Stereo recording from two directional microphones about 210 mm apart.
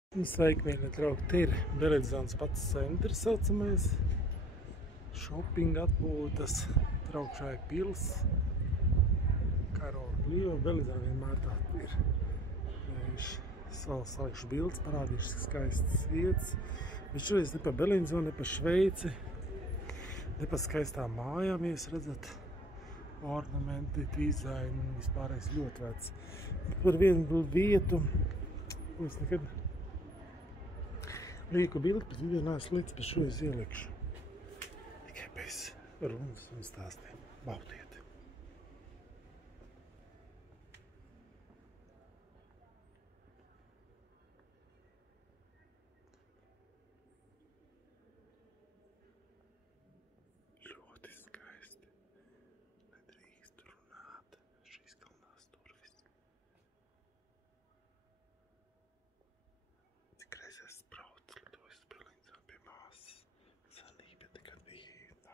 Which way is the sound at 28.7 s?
15° left (ahead or behind).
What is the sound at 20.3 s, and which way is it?
Speech, centre (ahead or behind).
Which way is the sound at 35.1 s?
Centre (ahead or behind).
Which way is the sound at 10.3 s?
20° left (ahead or behind).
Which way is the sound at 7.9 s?
15° left (ahead or behind).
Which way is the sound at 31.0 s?
15° left (ahead or behind).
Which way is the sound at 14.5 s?
10° left (ahead or behind).